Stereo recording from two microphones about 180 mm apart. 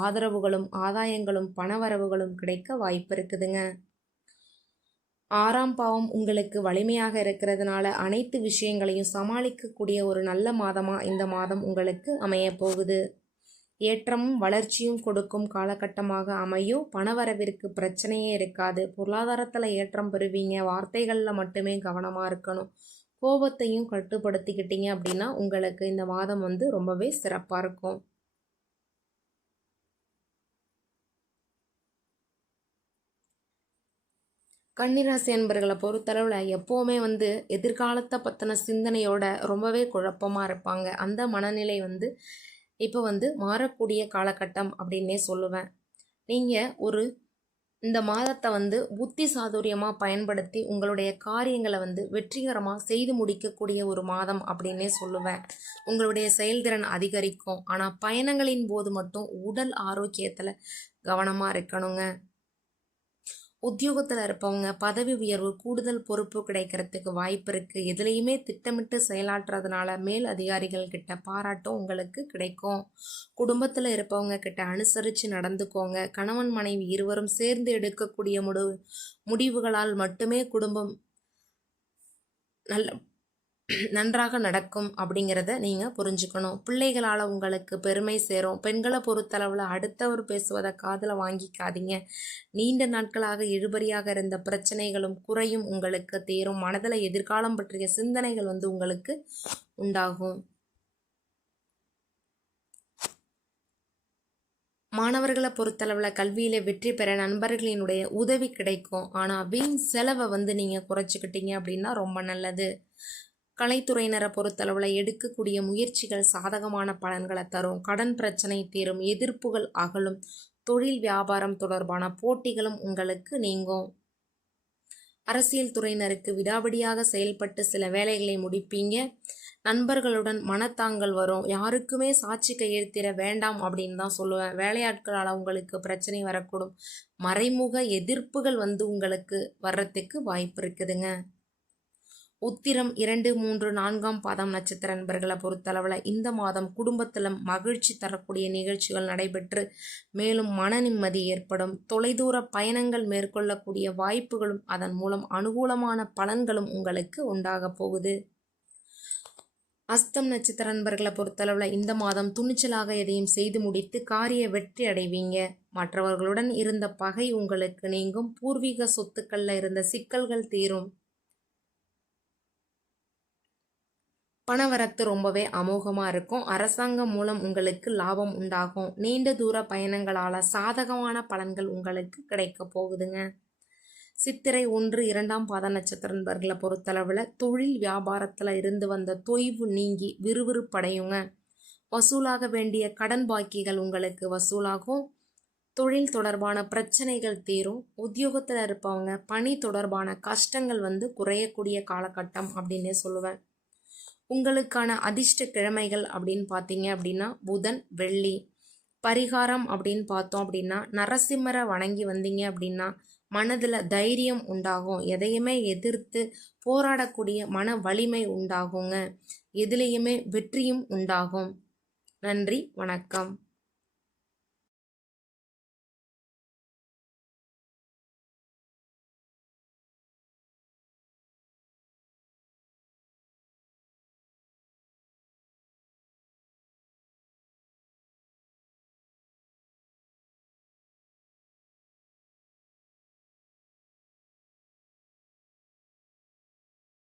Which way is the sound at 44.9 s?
10° right (ahead or behind).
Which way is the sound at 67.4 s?
10° right (ahead or behind).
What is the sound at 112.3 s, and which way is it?
A woman's voice, centre (ahead or behind).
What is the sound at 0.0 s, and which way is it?
A woman's voice, 10° right (ahead or behind).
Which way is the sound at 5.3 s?
10° right (ahead or behind).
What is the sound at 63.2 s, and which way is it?
Speech, 10° right (ahead or behind).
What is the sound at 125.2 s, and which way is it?
A woman's voice, 5° right (ahead or behind).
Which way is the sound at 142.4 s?
10° right (ahead or behind).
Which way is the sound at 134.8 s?
Centre (ahead or behind).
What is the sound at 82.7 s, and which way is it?
A woman's voice, 5° right (ahead or behind).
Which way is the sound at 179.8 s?
5° right (ahead or behind).